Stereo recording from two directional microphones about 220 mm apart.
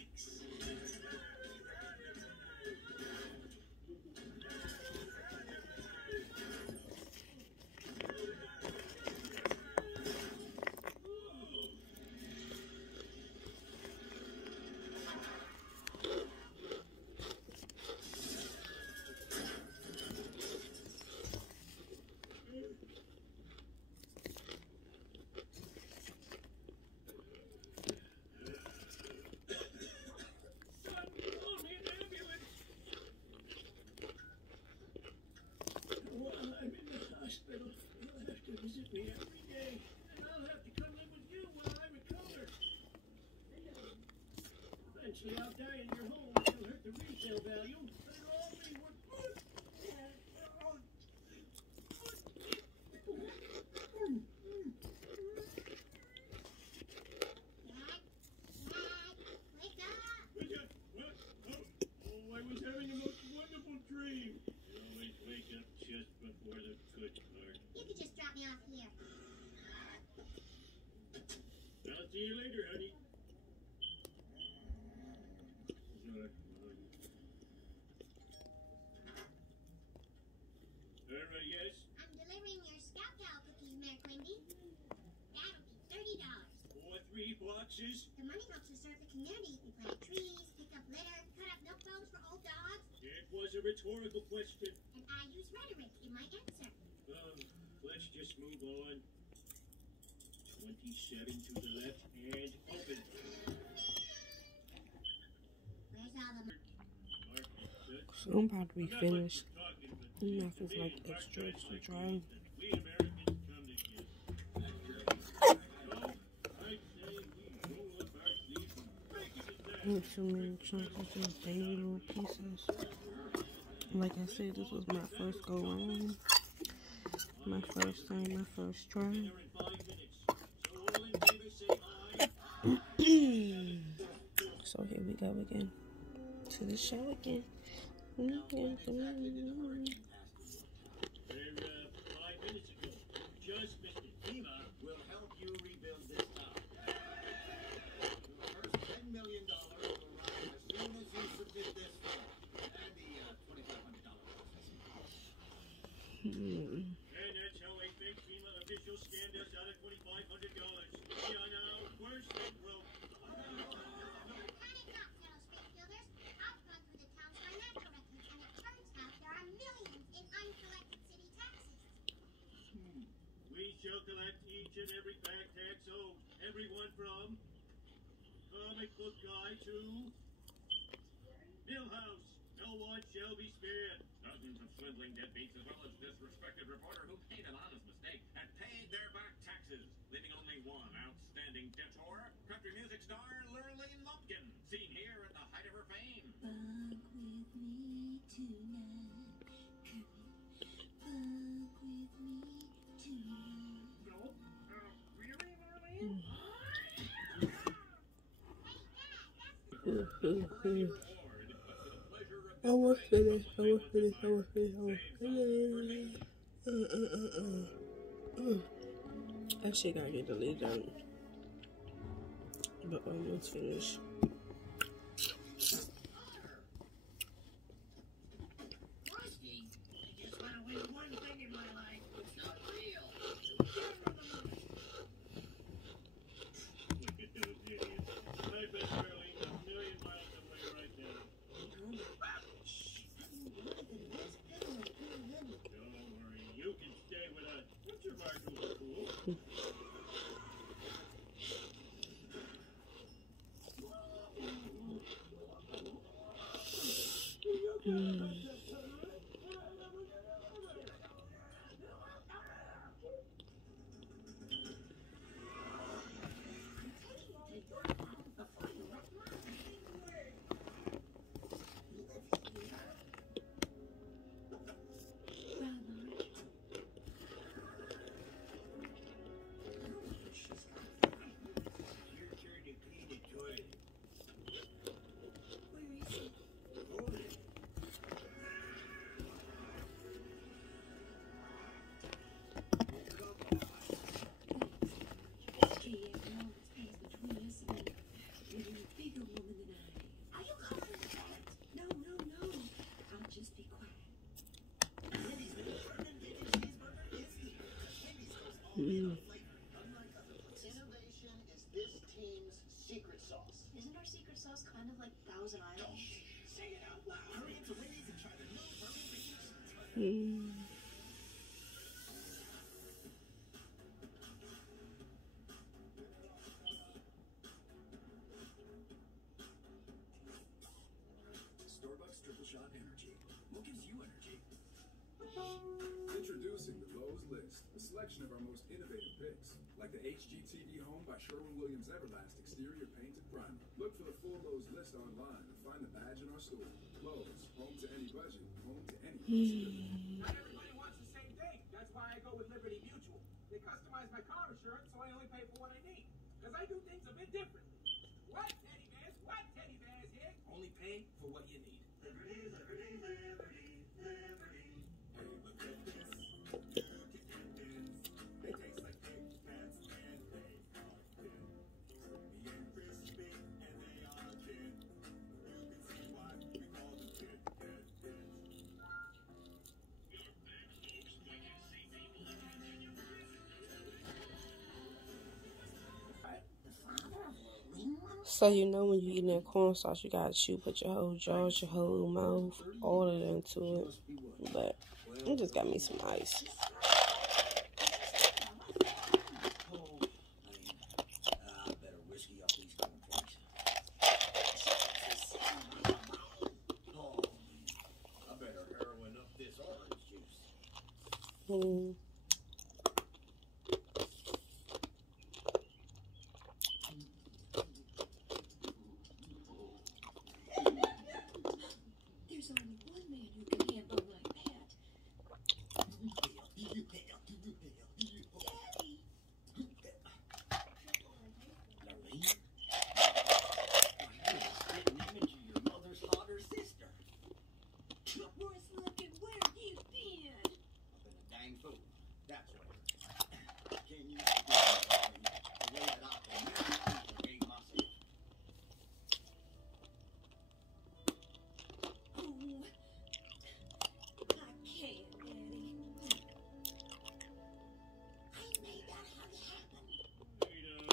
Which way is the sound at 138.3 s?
20° right (ahead or behind).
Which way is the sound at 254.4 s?
25° right (ahead or behind).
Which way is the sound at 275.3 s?
25° right (ahead or behind).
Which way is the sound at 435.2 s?
30° right (ahead or behind).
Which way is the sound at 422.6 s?
25° right (ahead or behind).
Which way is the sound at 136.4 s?
25° right (ahead or behind).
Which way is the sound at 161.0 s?
25° right (ahead or behind).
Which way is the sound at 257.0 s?
30° right (ahead or behind).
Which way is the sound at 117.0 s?
10° right (ahead or behind).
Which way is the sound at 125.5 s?
15° right (ahead or behind).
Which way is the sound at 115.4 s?
10° right (ahead or behind).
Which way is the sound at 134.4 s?
20° right (ahead or behind).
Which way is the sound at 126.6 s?
5° right (ahead or behind).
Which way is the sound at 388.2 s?
25° right (ahead or behind).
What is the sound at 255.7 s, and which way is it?
Scrape, 30° right (ahead or behind).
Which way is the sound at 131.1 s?
20° right (ahead or behind).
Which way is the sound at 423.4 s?
25° right (ahead or behind).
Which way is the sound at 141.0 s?
30° right (ahead or behind).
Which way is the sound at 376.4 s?
60° right (ahead or behind).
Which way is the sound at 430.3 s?
Centre (ahead or behind).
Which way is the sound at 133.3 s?
35° right (ahead or behind).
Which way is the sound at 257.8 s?
30° right (ahead or behind).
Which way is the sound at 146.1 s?
30° right (ahead or behind).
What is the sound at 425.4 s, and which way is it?
Chewing, 25° right (ahead or behind).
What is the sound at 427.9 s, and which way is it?
Chewing, 25° right (ahead or behind).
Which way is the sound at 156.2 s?
30° right (ahead or behind).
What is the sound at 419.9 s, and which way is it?
Chewing, 25° right (ahead or behind).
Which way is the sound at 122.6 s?
Centre (ahead or behind).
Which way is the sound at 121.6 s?
15° right (ahead or behind).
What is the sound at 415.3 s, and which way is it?
Chewing, 25° right (ahead or behind).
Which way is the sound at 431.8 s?
25° right (ahead or behind).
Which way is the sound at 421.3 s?
25° right (ahead or behind).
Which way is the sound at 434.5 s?
10° right (ahead or behind).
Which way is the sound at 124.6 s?
5° right (ahead or behind).